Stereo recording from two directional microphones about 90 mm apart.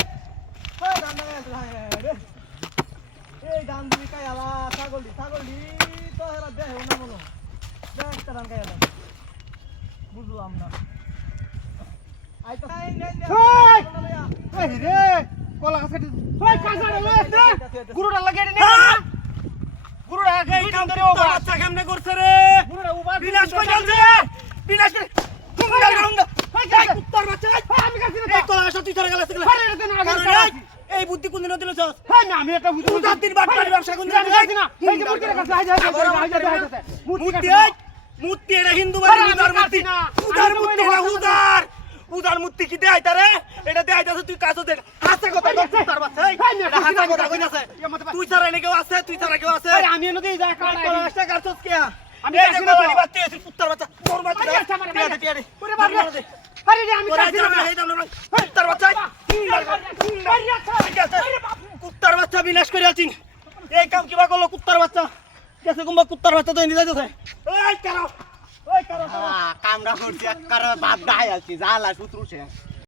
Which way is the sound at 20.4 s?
20° left (ahead or behind).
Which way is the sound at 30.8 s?
25° left (ahead or behind).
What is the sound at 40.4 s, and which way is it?
A man's voice, 20° left (ahead or behind).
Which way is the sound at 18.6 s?
25° left (ahead or behind).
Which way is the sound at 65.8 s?
20° left (ahead or behind).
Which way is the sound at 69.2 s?
30° left (ahead or behind).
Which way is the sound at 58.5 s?
10° left (ahead or behind).